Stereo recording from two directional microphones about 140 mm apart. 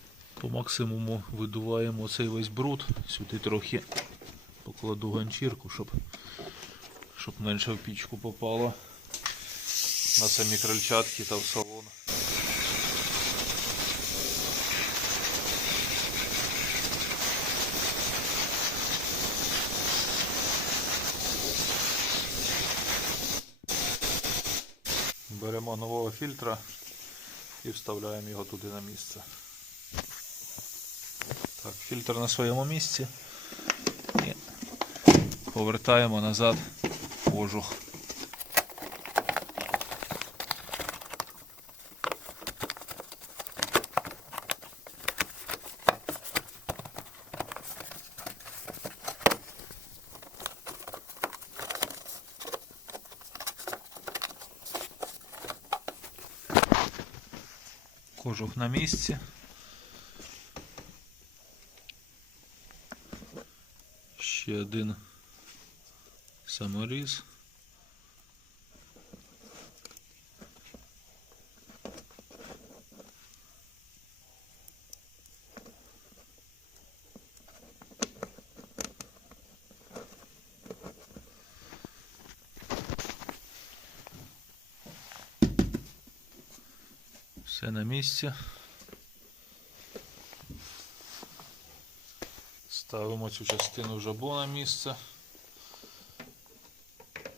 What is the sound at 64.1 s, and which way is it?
Speech, 35° right (ahead or behind).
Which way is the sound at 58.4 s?
10° right (ahead or behind).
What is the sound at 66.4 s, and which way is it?
Speech, 30° right (ahead or behind).